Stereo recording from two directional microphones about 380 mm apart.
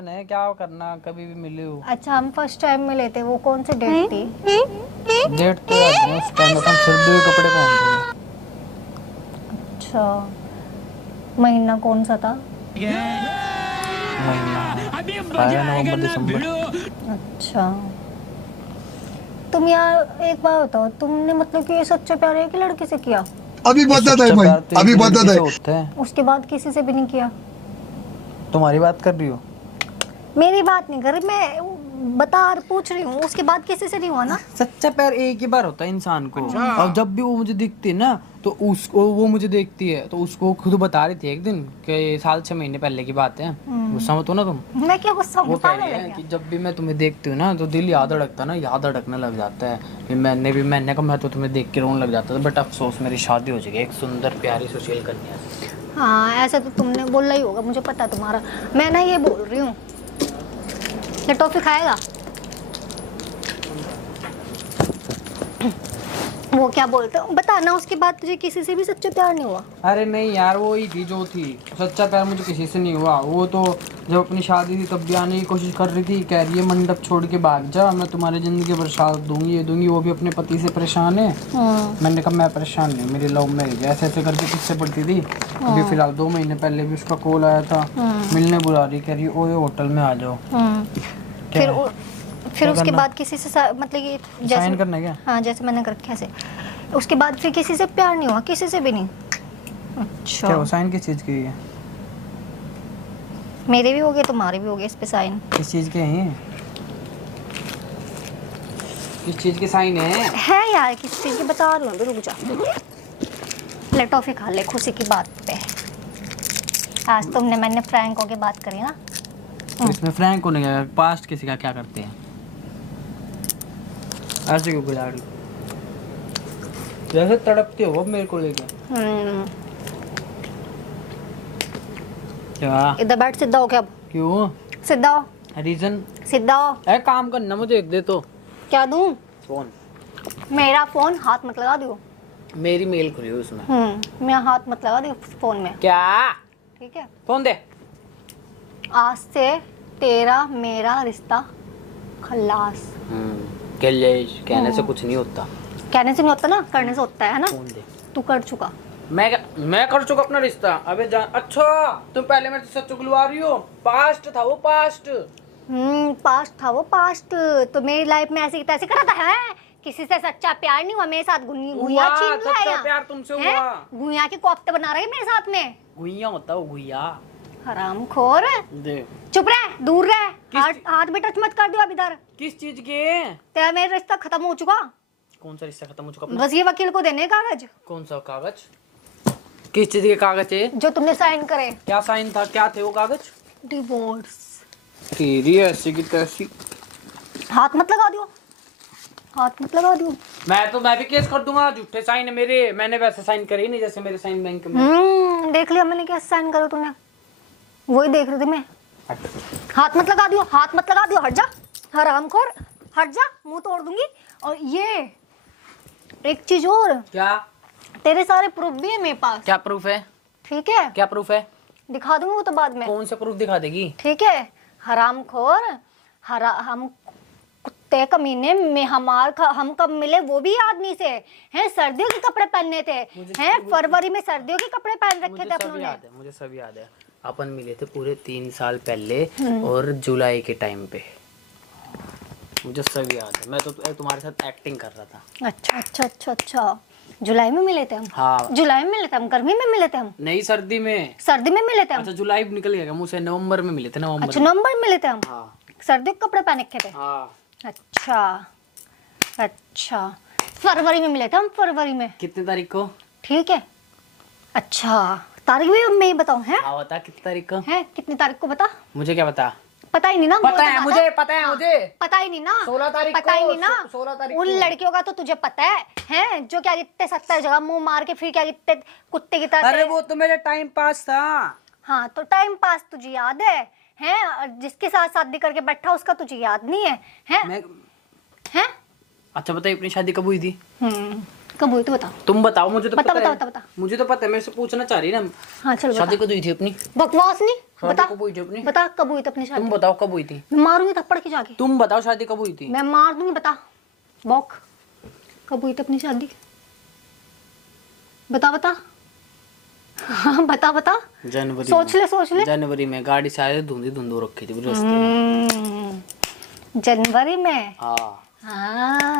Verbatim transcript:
क्या करना, कभी भी मिले हो। अच्छा, हम फर्स्ट टाइम मिले थे, वो कौन सी डेट थी? डेट तो उस टाइम हम सर्दी के कपड़े पहनते थे। अच्छा, महीना कौन सा था? महीना नवंबर दिसंबर। अच्छा, तुम यार एक बात बताओ, तुमने मतलब कि ये सच्चे प्यार है कि लड़की से किया? अभी बता दे भाई, अभी बता दे। उसके बाद किसी से भी नहीं किया? तुम्हारी बात कर रही हो? मेरी बात नहीं कर रही, मैं बता पूछ रही हूँ। उसके बाद किसी से नहीं हुआ ना? सच्चा प्यार एक ही बार होता है इंसान को। अच्छा। और जब भी वो मुझे दिखती है ना, तो उसको वो मुझे देखती है, तो उसको खुद बता रही थी एक दिन कि साल छह महीने पहले की बात है। गुस्सा मत हो ना तुम। मैं क्या गुस्सा? वो कह रही है कि जब भी मैं तुम्हें देखती हूँ ना, तो दिल याद अड़कता ना, याद अड़कने लग जाता है। मैंने भी मैंने कहा मैं तो तुम्हें देख के रोने लग जाता था, बट अफसोस मेरी शादी हो जाएगी एक सुंदर प्यारी सुशील कन्या से। हाँ, ऐसा तो तुमने बोला ही होगा, मुझे पता तुम्हारा। मैं ना ये बोल रही हूँ, ये टॉफी खाएगा? वो क्या बोलते हो बताना। उसके बाद तुझे किसी से भी सच्चा प्यार नहीं हुआ? अरे नहीं यार, वो ही थी जो थी। सच्चा प्यार मुझे किसी से नहीं हुआ। वो तो जब अपनी शादी थी तब भी आने की कोशिश कर रही थी, कह रही है मंडप छोड़ के भाग जा, मैं तुम्हारी जिंदगी भर साथ दूंगी, ये दूंगी। वो भी अपने पति से परेशान है। मैंने कहा मैं परेशान नहीं, मेरी लव मैरिज। ऐसे ऐसे करके किससे पड़ती थी। अभी फिलहाल दो महीने पहले भी उसका कॉल आया था, मिलने बुला रही, कह रही ओए होटल में आ जाओ। फिर फिर उसके बाद किसी से मतलब ये जैसे करना क्या? हाँ, जैसे मैंने कर कैसे उसके बाद फिर किसी से प्यार नहीं हुआ? किसी से भी नहीं? अच्छा, क्या वो साइन किस चीज की है? मेरे भी हो गए, तुम्हारे भी हो गए इस पे साइन। किस चीज के हैं? किस चीज के साइन है? है यार, किस चीज के बता रही हूँ, रुक जा। ले टॉफी खा ले खुशी की बात पे। आज तुमने मैंने फ्रैंक होके बात करी ना। इसमें फ्रैंक होने का पास्ट किसी का क्या करते हैं? ऐसे क्यों गुजार रही? जैसे तड़पती हो अब मेरे को लेके। क्या? इधर बैठ, सीधा हो। क्या? क्यों सीधा हो? रीजन? सीधा हो। ए, काम करना, मुझे एक दे तो। क्या दूं? फोन। मेरा फोन हाथ मत लगा दियो। मेरी मेल खुली है उसमें। हम्म, मैं हाथ मत लगा दियो फोन में। क्या? ठीक है, फोन दे। आज से तेरा मेरा रिश्ता खल्लास। कहने से कुछ नहीं होता। कहने से नहीं होता ना, करने से होता है ना। तू कर चुका। मैं मैं कर चुका अपना रिश्ता। अबे जान, अच्छा तुम पहले मेरे से सच उगलवा रही हो। पास्ट था वो, पास्ट। हम्म, पास्ट था वो, पास्ट। तो मेरी लाइफ में ऐसे तैसे करा था है? किसी से सच्चा प्यार नहीं हुआ मेरे साथ। गुइया छीन रहा है। सच्चा प्यार तुमसे हुआ। गुइया के कोफ्ते बना रहे हैं मेरे साथ में। गुइया होता वो, गुइया हरामखोर चुप रह, दूर रह, हाथ हाथ में टच मत कर दियो अब इधर। किस चीज के? तेरा मेरा रिश्ता खत्म हो चुका। कौन सा रिश्ता खत्म हो चुका? बस ये वकील को देने कागज। कौन सा कागज? किस चीज के कागज है? जो तुमने साइन करे। क्या साइन था? क्या थे वो कागज? डिवोर्स। तेरी ऐसी की तैसी। हाथ मत लगा दियो, हाथ मत लगा दियो। मैं तो मैं भी केस कर दूंगा, झूठे साइन मेरे, मैंने वैसे साइन करे ही नहीं जैसे मेरे साइन बैंक में। हम्म देख लिया मैंने कैसे साइन करो तूने, वही देख रही थी मैं। हाथ मत लगा दियो, हाथ मत लगा दियो, हट जा हरामखोर, हट जा, मुंह तोड़ दूंगी। और ये एक चीज और। क्या? तेरे सारे प्रूफ भी है मेरे पास। क्या प्रूफ है? ठीक है, क्या प्रूफ है? दिखा दूंगी वो तो बाद में। कौन सा प्रूफ दिखा देगी? ठीक है हरामखोर, हरा हम कुत्ते कमीने में हमार हम कब मिले वो भी आदमी से हैं। सर्दियों के कपड़े पहनने थे हैं, फरवरी में सर्दियों के कपड़े पहन रखे थे अपनों ने। मुझे सब याद है, अपन मिले थे पूरे तीन साल पहले और जुलाई के टाइम पे, मुझे सब याद है। मैं तो तुम्हारे साथ एक्टिंग कर रहा था। अच्छा अच्छा अच्छा अच्छा, जुलाई में मिले थे हम? हाँ जुलाई में मिले थे हम। गर्मी में मिले थे हम? नहीं सर्दी में। सर्दी में मिले थे हम? अच्छा जुलाई निकल गया मुझे, नवंबर में मिले थे। नवंबर। अच्छा नवंबर में मिले थे हम। हाँ। सर्दियों के कपड़े पहन रखे थे। हाँ। अच्छा अच्छा, फरवरी में मिले थे हम। फरवरी में कितने तारीख को? ठीक है, अच्छा तारीख भी मैं ही बताऊं है? हाँ बता, कितनी तारीख को है? कितनी तारीख को बता। मुझे क्या पता, पता ही नहीं ना। पता है मुझे, पता है मुझे, पता ही नहीं ना। सोलह तारीख पता ही नहीं ना। सोलह तारीख उन लड़कियों का तो तुझे पता है हैं जो क्या कितने सत्तर जगह मुंह मार के फिर क्या कितने कुत्ते की तरह। अरे वो तो मेरा टाइम पास था। हाँ तो टाइम पास तुझे याद है हैं, जिसके साथ शादी करके बैठा उसका तुझे याद नहीं है हैं? मैं... हैं? अच्छा बताइए अपनी शादी कब हुई थी? हम्म कब हुई तो बताओ। तुम बताओ, मुझे तो बता, पता बता, है। बता, बता, बता। मुझे तो पता है, मेरे से पूछना चाह रही ना। हाँ चल शादी कब हुई थी अपनी? बकवास नहीं, बता कब हुई थी अपनी? बता कब हुई थी अपनी शादी? तुम बताओ कब हुई थी? मैं मारूंगी थप्पड़ के जाके। तुम बताओ शादी कब हुई थी? मैं मार दूंगी, बता बॉक कब हुई थी अपनी शादी? बता बता हाँ बता बता। जनवरी। सोच ले सोच ले। जनवरी में गाड़ी से आए, धुंधी धुंधो रखी थी जनवरी में। हाँ हाँ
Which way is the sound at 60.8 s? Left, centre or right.
Centre.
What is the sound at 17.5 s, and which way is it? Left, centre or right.
A woman's voice, centre.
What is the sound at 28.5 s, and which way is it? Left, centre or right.
Speech, centre.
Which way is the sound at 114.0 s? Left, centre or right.
Centre.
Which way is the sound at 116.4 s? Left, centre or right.
Centre.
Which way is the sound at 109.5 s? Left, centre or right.
Centre.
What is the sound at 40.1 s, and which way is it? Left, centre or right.
Speech, centre.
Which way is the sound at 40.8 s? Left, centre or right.
Centre.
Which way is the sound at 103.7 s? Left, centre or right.
Centre.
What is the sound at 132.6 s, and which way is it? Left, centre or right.
Speech, centre.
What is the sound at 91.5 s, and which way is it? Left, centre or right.
A woman's voice, centre.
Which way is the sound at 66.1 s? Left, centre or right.
Centre.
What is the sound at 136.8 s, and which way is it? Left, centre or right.
A woman's voice, centre.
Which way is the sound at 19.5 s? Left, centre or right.
Centre.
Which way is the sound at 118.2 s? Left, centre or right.
Centre.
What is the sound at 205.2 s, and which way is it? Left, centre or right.
A woman's voice, centre.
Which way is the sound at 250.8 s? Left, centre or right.
Centre.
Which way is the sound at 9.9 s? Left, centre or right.
Centre.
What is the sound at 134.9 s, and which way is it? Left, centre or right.
A woman's voice, centre.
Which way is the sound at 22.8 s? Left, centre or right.
Centre.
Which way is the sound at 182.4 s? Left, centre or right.
Centre.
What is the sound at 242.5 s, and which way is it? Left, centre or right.
A woman's voice, centre.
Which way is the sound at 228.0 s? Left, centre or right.
Centre.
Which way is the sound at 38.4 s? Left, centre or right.
Centre.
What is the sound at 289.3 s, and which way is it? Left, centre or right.
A woman's voice, centre.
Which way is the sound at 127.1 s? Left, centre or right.
Centre.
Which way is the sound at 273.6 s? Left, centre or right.
Centre.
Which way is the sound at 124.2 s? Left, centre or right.
Centre.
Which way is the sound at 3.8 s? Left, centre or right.
Centre.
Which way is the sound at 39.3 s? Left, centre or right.
Centre.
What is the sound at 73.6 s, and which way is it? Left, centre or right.
Speech, centre.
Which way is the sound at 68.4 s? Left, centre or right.
Centre.